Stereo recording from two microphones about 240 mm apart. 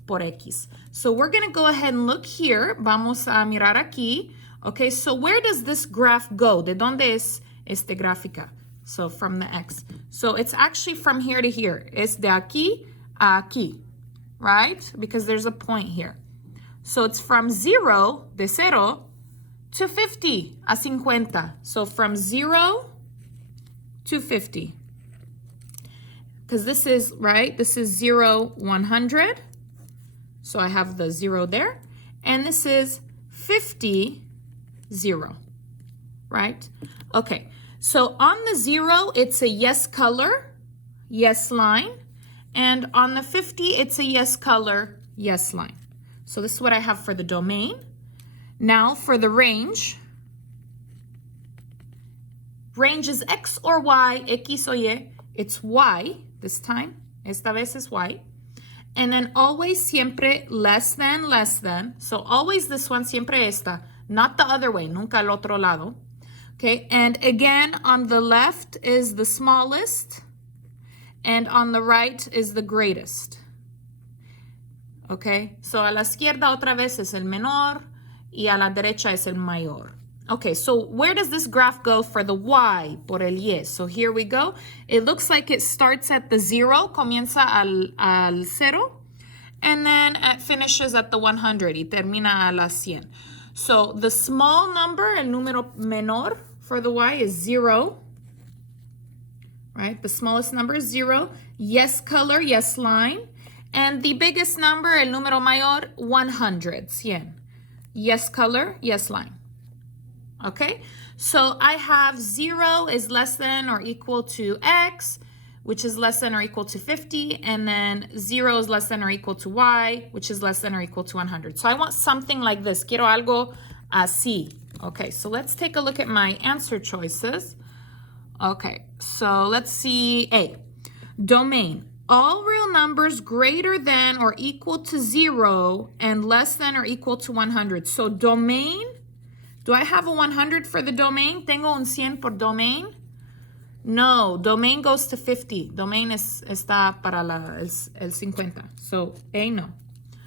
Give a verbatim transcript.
por X. So we're going to go ahead and look here. Vamos a mirar aquí. Okay, so where does this graph go? ¿De dónde es este gráfica? So from the X. So it's actually from here to here. Es de aquí a aquí, right? Because there's a point here. So it's from zero, de cero, to fifty, a cincuenta. So from zero to fifty. Because this is, right, this is zero, one hundred. So I have the zero there. And this is fifty, zero, right? Okay, so on the zero, it's a yes color, yes line. And on the fifty, it's a yes color, yes line. So this is what I have for the domain. Now for the range. Range is X or Y, X o Y. It's Y this time. Esta vez es Y. And then always siempre less than, less than. So always this one, siempre esta. Not the other way, nunca al otro lado. Okay, and again, on the left is the smallest. And on the right is the greatest. Okay, so a la izquierda otra vez es el menor. Y a la derecha es el mayor. Okay, so where does this graph go for the Y, por el Y? So here we go. It looks like it starts at the zero, comienza al, al cero, and then it finishes at the one hundred y termina a la cien. So the small number, el número menor for the Y is zero, right? The smallest number is zero. Yes color, yes line. And the biggest number, el número mayor, one hundred, cien. Yes color, yes line. Okay, so I have zero is less than or equal to X, which is less than or equal to fifty, and then zero is less than or equal to Y, which is less than or equal to one hundred. So I want something like this. Quiero algo así. Okay, so let's take a look at my answer choices. Okay, so let's see A. Domain. All real numbers greater than or equal to zero and less than or equal to one hundred. So domain, do I have a one hundred for the domain? Tengo un cien por domain? No, domain goes to fifty. Domain es, está para la, el, el cincuenta. So A, no.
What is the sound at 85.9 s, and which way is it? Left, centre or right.
A woman's voice, left.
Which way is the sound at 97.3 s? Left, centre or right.
Left.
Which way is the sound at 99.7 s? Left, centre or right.
Left.